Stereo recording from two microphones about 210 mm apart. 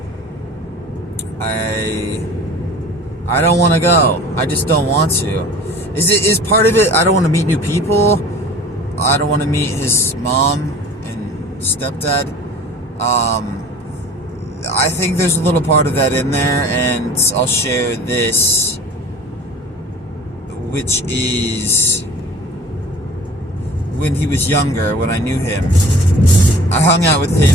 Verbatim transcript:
I I don't want to go. I just don't want to. Is it is part of it I don't want to meet new people? I don't want to meet his mom and stepdad. Um, I think there's a little part of that in there, and I'll share this, which is when he was younger, when I knew him. I hung out with him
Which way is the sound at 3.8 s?
10° left (ahead or behind).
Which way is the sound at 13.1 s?
30° left (ahead or behind).